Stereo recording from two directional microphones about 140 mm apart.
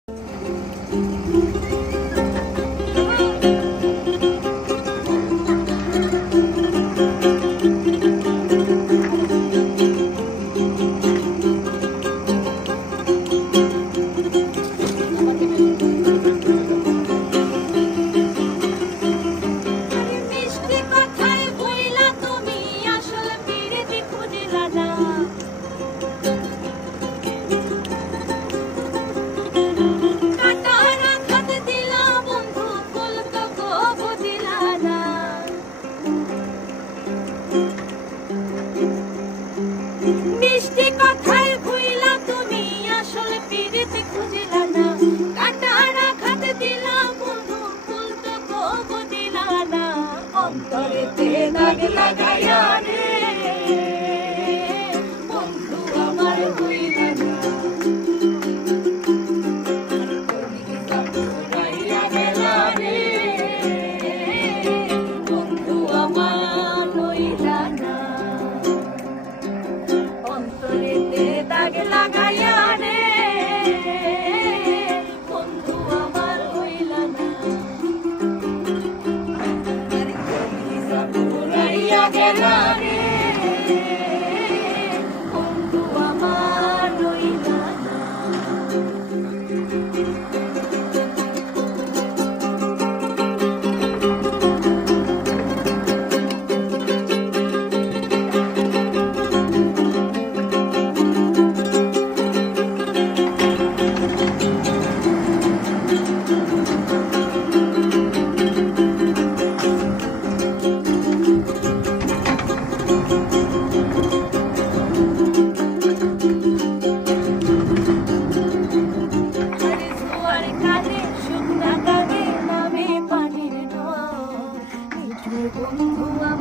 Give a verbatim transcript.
মিষ্টি কথায় ভুইলা তুমি আসল পিরিতি খুঁজিলা না, কাটার আঘাত দিলা বন্ধু ফুল তো কবু দিলা না, অন্তরেতে দাগ লাগাইয়া রে বন্ধু আমার হইলা না, পুরাইয়া গেলা রে বন্ধু আমার হইলা না, অন্তরেতে দাগ লাগাইয়া রে বন্ধু আমার হইলা না, পুরাইয়া গেলা রে বন্ধু আমার হইলা না। বন্ধু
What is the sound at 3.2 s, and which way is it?
Music, 5° left (ahead or behind).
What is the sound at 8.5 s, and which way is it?
Music, 25° right (ahead or behind).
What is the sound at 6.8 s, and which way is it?
Music, 15° left (ahead or behind).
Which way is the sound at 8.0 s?
Centre (ahead or behind).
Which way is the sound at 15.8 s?
30° right (ahead or behind).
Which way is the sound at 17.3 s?
Centre (ahead or behind).